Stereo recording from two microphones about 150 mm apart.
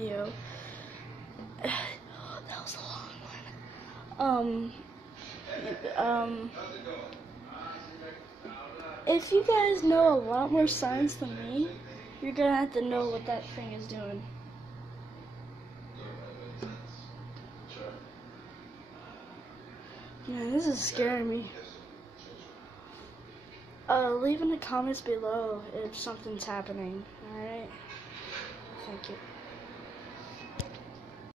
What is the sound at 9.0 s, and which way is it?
A woman's voice, 20° left (ahead or behind).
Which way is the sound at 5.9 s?
5° right (ahead or behind).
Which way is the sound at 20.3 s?
20° left (ahead or behind).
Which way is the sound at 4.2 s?
Centre (ahead or behind).